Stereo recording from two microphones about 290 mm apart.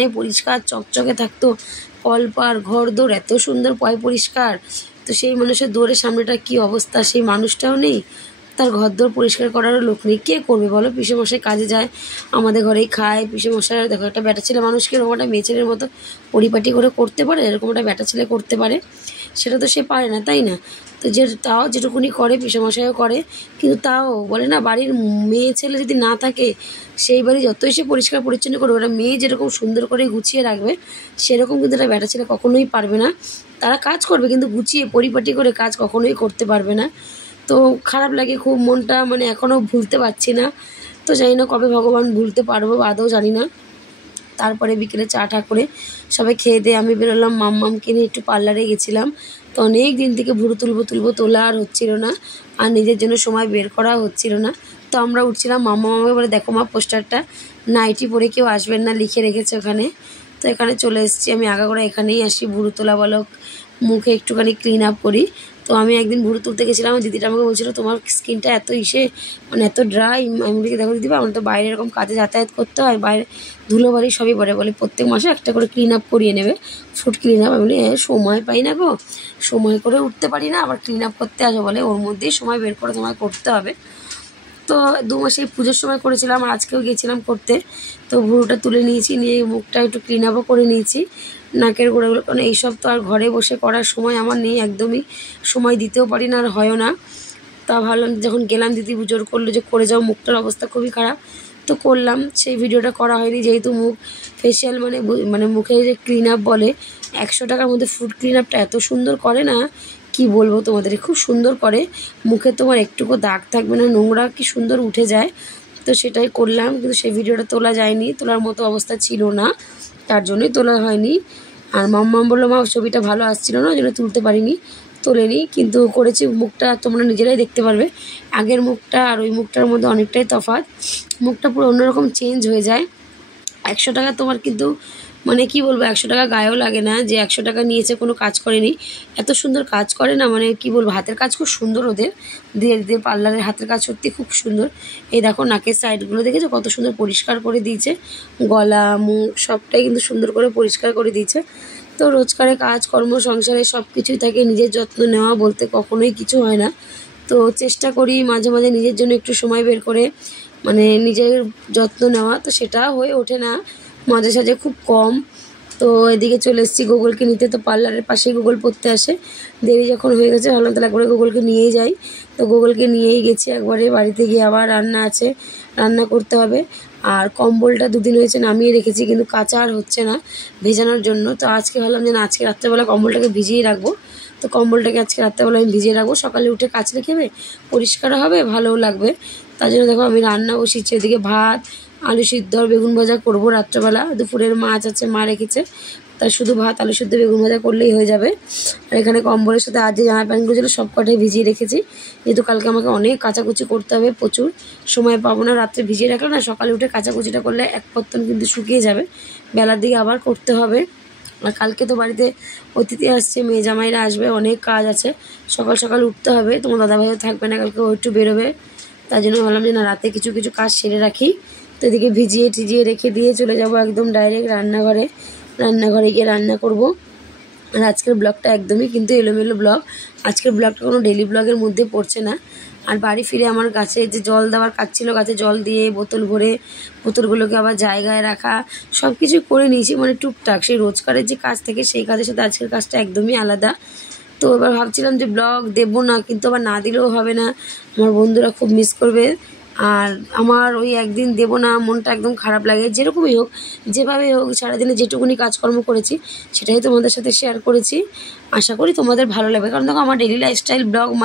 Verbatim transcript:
পরিষ্কার চকচকে থাকতো, কলপার ঘরদোর এত সুন্দর পয় পরিষ্কার। তো সেই মানুষের দৌড়ের সামনেটা কি অবস্থা, সেই মানুষটাও নেই, তার ঘরদোর পরিষ্কার করারও লোক নেই। কে করবে বলো? পিসেমশাই কাজে যায়, আমাদের ঘরেই খায়। পিসেমশাই দেখো একটা বেটা ছেলে মানুষকে এরকম একটা মেয়ে ছেলের মতো পরিপাটি করে করতে পারে, এরকম একটা বেটা ছেলে করতে পারে? সেটা তো সে পারে না, তাই না? তো যে তাও যেটুকুনি করে পিসেমশাইও করে, কিন্তু তাও বলে না বাড়ির মেয়ে ছেলে যদি না থাকে সেই বাড়ি যতই সে পরিষ্কার পরিচ্ছন্ন করবে, ওটা মেয়ে যেরকম সুন্দর করে গুছিয়ে রাখবে সেরকম কিন্তু একটা বেটা ছেলে কখনোই পারবে না। তারা কাজ করবে কিন্তু গুছিয়ে পরিপাটি করে কাজ কখনোই করতে পারবে না। তো খারাপ লাগে খুব, মনটা মানে এখনও ভুলতে পারছি না। তো জানি না কবে ভগবান ভুলতে পারবো, আদৌ জানি না। তারপরে বিকেলে চা টা করে সবাই খেয়ে দিয়ে আমি বেরোলাম, মাম্মামকে নিয়ে একটু পার্লারে গেছিলাম। তো অনেক দিন থেকে ভুরু তুলবো তুলবো তোলা আর হচ্ছিল না, আর নিজের জন্য সময় বের করা হচ্ছিল না। তো আমরা উঠছিলাম, মাম্মা মামাকে বলে দেখো মা পোস্টারটা, নাইটি পরে কেউ আসবেন না লিখে রেখেছে ওখানে। তো এখানে চলে এসেছি, আমি আগাগোড়া এখানেই আসি ভুরু তোলা বলো, মুখে একটুখানি ক্লিন আপ করি। তো আমি একদিন ভুরু তুলতে গেছিলাম, দিদিটা আমাকে বলছিল তোমার স্কিনটা এত ইসে মানে এত ড্রাই। আমি বলি দেখো দিদি আমরা তো বাইরে এরকম কাজে যাতায়াত করতে হয়, বাইরে ধুলো বাড়ি সবই পরে, বলে প্রত্যেক মাসে একটা করে ক্লিন আপ করিয়ে নেবে, ফুড ক্লিন আপ। আমি বলি সময় পাই না গো, সময় করে উঠতে পারি না, আবার ক্লিন আপ করতে আসো, বলে ওর মধ্যেই সময় বের করে তোমায় করতে হবে। তো দু মাসে পুজোর সময় করেছিলাম, আর আজকেও গেছিলাম করতে। তো ভুরুটা তুলে নিয়েছি, নিয়ে মুখটা একটু ক্লিন আপও করে নিয়েছি, নাকের গোড়াগুলো, কারণ এইসব তো আর ঘরে বসে করার সময় আমার নেই, একদমই সময় দিতেও পারি না আর হয়ও না। তা ভাবলাম যখন গেলাম দিদি জোর করলো যে করে যাও, মুখটার অবস্থা খুবই খারাপ। তো করলাম, সেই ভিডিওটা করা হয়নি যেহেতু মুখ ফেশিয়াল মানে মানে মুখে যে ক্লিন আপ বলে একশো টাকার মধ্যে ফুড ক্লিন আপটা এত সুন্দর করে না, কি বলবো তোমাদের, খুব সুন্দর করে, মুখে তোমার একটুকু দাগ থাকবে না, নোংরা কি সুন্দর উঠে যায়। তো সেটাই করলাম, কিন্তু সেই ভিডিওটা তোলা যায়নি, তোলার মতো অবস্থা ছিল না, তার জন্যই তোলা হয়নি। আর মাম্মাম বললো মা ছবিটা ভালো আসছিল না, ওই জন্য তুলতে পারিনি, তোলেনি। কিন্তু করেছি, মুখটা তোমরা নিজেরাই দেখতে পারবে, আগের মুখটা আর ওই মুখটার মধ্যে অনেকটাই তফাৎ, মুখটা পুরো অন্যরকম চেঞ্জ হয়ে যায়। একশো টাকা তোমার কিন্তু মানে কি বলবো, একশো টাকা গায়েও লাগে না যে একশো টাকা নিয়েছে কোনো কাজ করেনি, এত সুন্দর কাজ করে না, মানে কি বলবো, হাতের কাজ খুব সুন্দর ওদের, দিয়ে দিয়ে পার্লারের হাতের কাজ সত্যি খুব সুন্দর। এই দেখো নাকের সাইডগুলো দেখেছো কত সুন্দর পরিষ্কার করে দিয়েছে, গলা মুখ সবটাই কিন্তু সুন্দর করে পরিষ্কার করে দিয়েছে। তো রোজকারে কাজ কর্ম সংসারে সব কিছুই থাকে, নিজের যত্ন নেওয়া বলতে কখনোই কিছু হয় না। তো চেষ্টা করি মাঝে মাঝে নিজের জন্য একটু সময় বের করে মানে নিজের যত্ন নেওয়া, তো সেটা হয়ে ওঠে না মাঝে সাঝে, খুব কম। তো এদিকে চলে এসেছি গুগলকে নিতে, তো পার্লারের পাশেই গুগল পড়তে আসে, দেরি যখন হয়ে গেছে ভাবলাম তাহলে একবারে গুগলকে নিয়েই যাই। তো গুগলকে নিয়েই গেছি একবারে, বাড়িতে গিয়ে আবার রান্না আছে, রান্না করতে হবে। আর কম্বলটা দুদিন হয়েছে নামিয়ে রেখেছি, কিন্তু কাঁচা আর হচ্ছে না ভেজানোর জন্য। তো আজকে ভাবলাম যে না আজকে রাত্রেবেলা কম্বলটাকে ভিজিয়ে রাখবো। তো কম্বলটাকে আজকে রাত্রেবেলা আমি ভিজিয়ে রাখবো, সকালে উঠে কাচলে খেবে পরিষ্কার হবে, ভালোও লাগবে। তার জন্য দেখো আমি রান্না বসিয়েছি, ওদিকে ভাত আলু সিদ্ধ আর বেগুন ভাজা করবো রাত্রেবেলা, দুপুরের মাছ আছে মা রেখেছে, তাই শুধু ভাত আলু সিদ্ধ বেগুন ভাজা করলেই হয়ে যাবে। আর এখানে কম্বলের সাথে আজ যে জামা প্যান্টগুলো ছিল সব কটাই ভিজিয়ে রেখেছি, যেহেতু কালকে আমাকে অনেক কাচাকুচি করতে হবে, প্রচুর সময় পাবো না, রাত্রে ভিজিয়ে রাখলে না সকালে উঠে কাচাকুচিটা করলে এক পত্তন কিন্তু শুকিয়ে যাবে, বেলার দিকে আবার করতে হবে। আর কালকে তো বাড়িতে অতিথি আসছে, মেয়ে জামাইরা আসবে, অনেক কাজ আছে, সকাল সকাল উঠতে হবে। তোমার দাদাভাইও থাকবে না কালকে, ও একটু বেরোবে, তার জন্য ভাবলাম যে না রাতে কিছু কিছু কাজ সেরে রাখি। তো এদিকে ভিজিয়ে টিজিয়ে রেখে দিয়ে চলে যাব একদম ডাইরেক্ট রান্নাঘরে, রান্নাঘরে গিয়ে রান্না করব। আর আজকের ব্লগটা একদমই কিন্তু এলোমেলো ব্লগ, আজকের ব্লগটা কোনো ডেলি ব্লগের মধ্যে পড়ছে না। আর বাড়ি ফিরে আমার গাছে যে জল দেওয়ার কাজ ছিল, গাছে জল দিয়ে বোতল ভরে বোতলগুলোকে আবার জায়গায় রাখা সব কিছু করে নিয়েছি, মানে টুকটাক সেই রোজকারের যে কাজ থাকে সেই কাজের সাথে আজকের কাজটা একদমই আলাদা। তো এবার ভাবছিলাম যে ব্লগ দেবো না, কিন্তু আবার না দিলেও হবে না, আমার বন্ধুরা খুব মিস করবে, আর আমার ওই একদিন দেবো না মনটা একদম খারাপ লাগে। যেরকমই হোক যেভাবে হোক সারাদিনে যেটুকুনি কাজকর্ম করেছি সেটাই তোমাদের সাথে শেয়ার করেছি, আশা করি তোমাদের ভালো লাগবে, কারণ দেখো আমার ডেলি লাইফস্টাইল ব্লগ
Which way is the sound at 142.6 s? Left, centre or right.
Centre.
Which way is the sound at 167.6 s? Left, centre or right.
Centre.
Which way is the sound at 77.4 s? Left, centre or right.
Centre.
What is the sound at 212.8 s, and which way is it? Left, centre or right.
Speech, centre.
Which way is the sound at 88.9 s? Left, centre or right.
Centre.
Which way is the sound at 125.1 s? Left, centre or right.
Centre.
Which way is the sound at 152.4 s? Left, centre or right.
Centre.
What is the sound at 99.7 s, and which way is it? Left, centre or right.
Speech, centre.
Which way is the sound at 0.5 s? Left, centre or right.
Centre.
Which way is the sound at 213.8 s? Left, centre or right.
Centre.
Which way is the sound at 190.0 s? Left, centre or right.
Centre.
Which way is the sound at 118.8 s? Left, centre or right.
Centre.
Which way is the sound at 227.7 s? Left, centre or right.
Centre.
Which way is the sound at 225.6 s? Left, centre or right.
Left.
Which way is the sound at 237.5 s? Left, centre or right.
Centre.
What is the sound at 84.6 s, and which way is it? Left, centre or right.
Speech, centre.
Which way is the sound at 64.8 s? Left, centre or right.
Centre.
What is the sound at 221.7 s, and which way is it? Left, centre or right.
Speech, centre.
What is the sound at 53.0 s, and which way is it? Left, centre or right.
Speech, centre.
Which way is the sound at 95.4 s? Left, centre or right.
Centre.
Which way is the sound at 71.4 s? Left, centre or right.
Centre.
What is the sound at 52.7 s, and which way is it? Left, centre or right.
Speech, left.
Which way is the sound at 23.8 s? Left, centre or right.
Centre.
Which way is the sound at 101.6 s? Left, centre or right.
Centre.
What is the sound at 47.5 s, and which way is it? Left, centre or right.
Speech, centre.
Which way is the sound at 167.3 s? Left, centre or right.
Centre.